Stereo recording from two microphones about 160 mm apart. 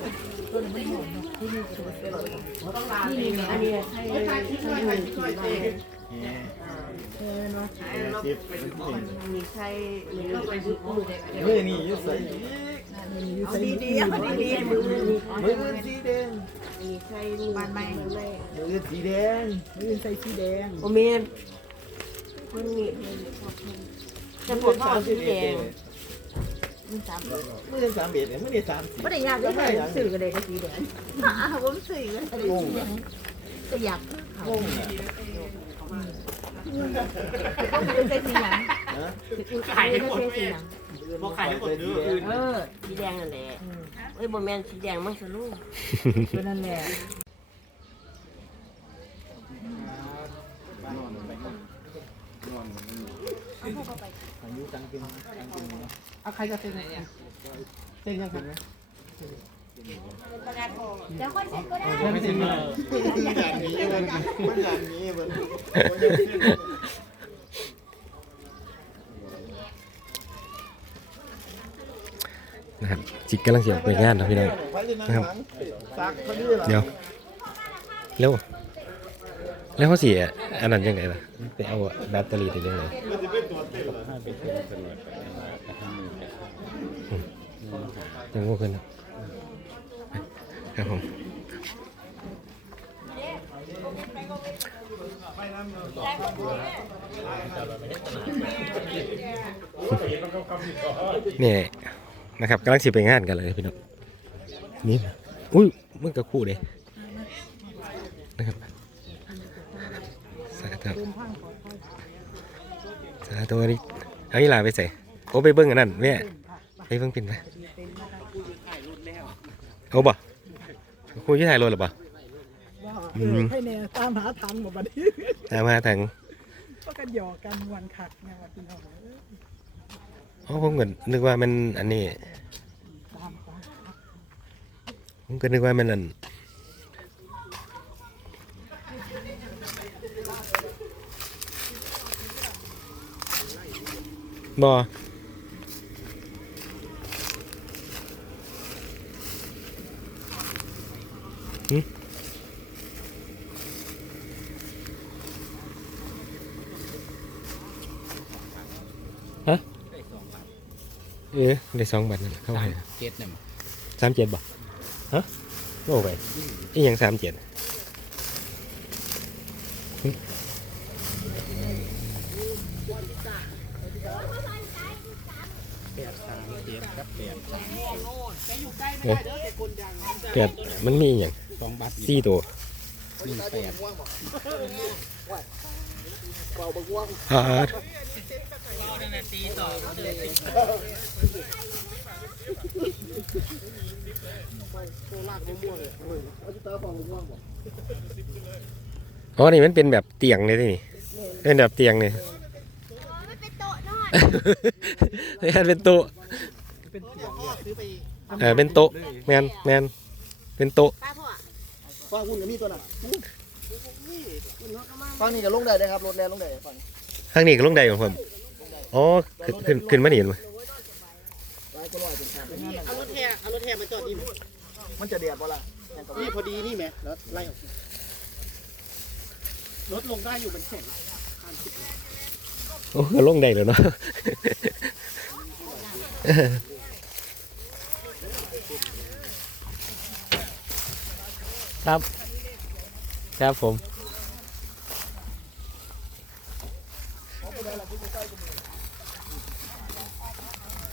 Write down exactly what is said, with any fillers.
นี่อันนี้ให้ให้ให้เออเนาะมีใครมีไปดูเฮ้ยนี่ยุ่งใส่เอาดีดีเอาดีดีมือมือมือสีแดงมีใครบ้านใหม่เลยมือสีแดงมือใส่สีแดงโอเมนมันมีจะปวดคอสีแดงมือสามมือสามเบ็ดเนี่ยมือสามไม่ได้ยากเลยสื่อกันเลยกับสีแดงอ่ะผมสื่อกันเลยสีแดงจะอยากเขาต้องเป็นเส้นสีหนังขายให้หมดพอขายให้หมดเออสีแดงนั่นแหละเอ้ยโบแมนสีแดงมันสลูเป็นนั่นแหละเอาใครจะเซ็นไหนเนี่ยเซ็นยังไงนะประกาศออกจะค่อยเซ็นก็ได้ไม่เซ็นเลยไม่อย่างนี้มันไม่อย่างนี้มันนะครับจิกกำลังเสียไปงานนะพี่น้องนะครับเดี๋ยวเร็วแล้วเขาเสียอันนั้นยังไงล่ะไปเอาแบตเตอรี่ได้ยังไงยังว่าขึ้นครับผมนี่นะครับกำลังสิไปงานกันเลยพี่น้องนี่อุ้ยมึงกับคู่เลยนะครับสาธุสาธุนี่เอาอีหลาไปใส่โอ้ไปเบิ้งกันนั่นแม่ไปเบิ้งปิ่นไหมโอ้บ่คุยที่ถ่ายรถหรือเปล่าให้เนี่ยตามหาทางหมดบัดนี้ตามหาทางก็กันหยอกกันวันขัดไงวันที่เราอ๋อผมก็นึกว่ามันอันนี้ผมก็นึกว่ามันอันบ่ฮะเออได้สองบาทนั่นเข้าให้เจ็ดเนี่ยสามเจ็ดบ่ฮะโอ้ไปอีหยังสามเจ็ดแปดมันมีอย่างสองบาทสี่ตัวหนึ่งแปดฮะอ๋อนี่มันเป็นแบบเตียงเลยนี่เป็นแบบเตียงเลยมันเป็นโต๊ะน้อยเป็นโต๊ะเออเป็นโต๊ะแมนแมนเป็นโต๊ะฟังคุณกับมีตัวน่ะฟังนี่กับลงได้เลยครับรถแรงลงได้ฟังทางนี้กับลงได้ของผมอ๋อขึ้นขึ้นมาหนีมั้ยเอารถแห่เอารถแห่มาจอดดีมันจะเดียบบ่ล่ะนี่พอดีนี่ไหมแล้วไล่ออกรถลงได้อยู่เป็นแสนโอ้ลงได้เลยเนาะครับครับผม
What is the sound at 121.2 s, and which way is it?
A man's voice, 10° left (ahead or behind).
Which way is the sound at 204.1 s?
30° left (ahead or behind).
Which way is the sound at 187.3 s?
15° left (ahead or behind).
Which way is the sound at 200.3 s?
10° left (ahead or behind).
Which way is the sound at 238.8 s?
10° left (ahead or behind).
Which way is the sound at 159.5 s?
55° left (ahead or behind).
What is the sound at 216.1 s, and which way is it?
Speech, 75° left (ahead or behind).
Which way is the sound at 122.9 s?
55° right (ahead or behind).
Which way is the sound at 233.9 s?
25° left (ahead or behind).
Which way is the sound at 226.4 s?
Centre (ahead or behind).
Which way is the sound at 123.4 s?
45° right (ahead or behind).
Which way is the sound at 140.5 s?
5° right (ahead or behind).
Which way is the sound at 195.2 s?
55° left (ahead or behind).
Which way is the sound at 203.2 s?
20° left (ahead or behind).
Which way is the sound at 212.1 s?
35° left (ahead or behind).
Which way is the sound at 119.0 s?
40° left (ahead or behind).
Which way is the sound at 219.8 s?
15° left (ahead or behind).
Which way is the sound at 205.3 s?
35° left (ahead or behind).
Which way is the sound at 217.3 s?
10° left (ahead or behind).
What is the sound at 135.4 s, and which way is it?
A man's voice, 20° left (ahead or behind).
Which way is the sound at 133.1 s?
30° right (ahead or behind).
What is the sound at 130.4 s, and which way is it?
A man's voice, 25° left (ahead or behind).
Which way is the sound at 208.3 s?
30° left (ahead or behind).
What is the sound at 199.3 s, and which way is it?
Speech, 30° left (ahead or behind).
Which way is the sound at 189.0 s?
90° left.